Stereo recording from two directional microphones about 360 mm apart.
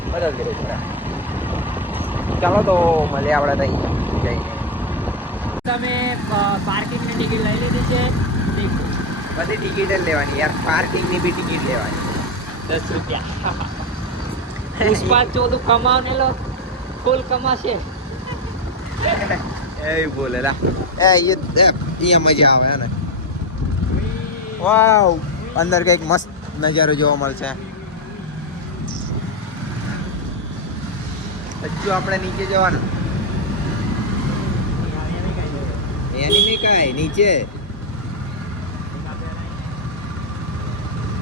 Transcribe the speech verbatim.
મદદ કરી છે. ચાલો તો મળીએ આપણે ત્યાં જઈને. તમે પાર્કિંગની ટિકિટ લઈ લીધી છે? બધી ટિકિટ જ લેવાની યાર, પાર્કિંગની બી ટિકિટ લેવાની. દસ રૂપિયા પુષ્પા ચૌદ કમાવનેલો ફૂલ કમાશે. એ બોલેલા એ એ મજા આવે ને. વાવ, અંદર કઈક મસ્ત નજારો જોવા મળશે. હજુ આપણે નીચે જવાનું. એની કાંઈ નીચે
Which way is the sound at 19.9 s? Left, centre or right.
Centre.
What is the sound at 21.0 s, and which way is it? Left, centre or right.
Speech, centre.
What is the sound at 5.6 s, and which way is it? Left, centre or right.
Speech, centre.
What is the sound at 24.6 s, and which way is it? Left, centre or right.
Speech, centre.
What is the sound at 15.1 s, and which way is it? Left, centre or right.
Speech, centre.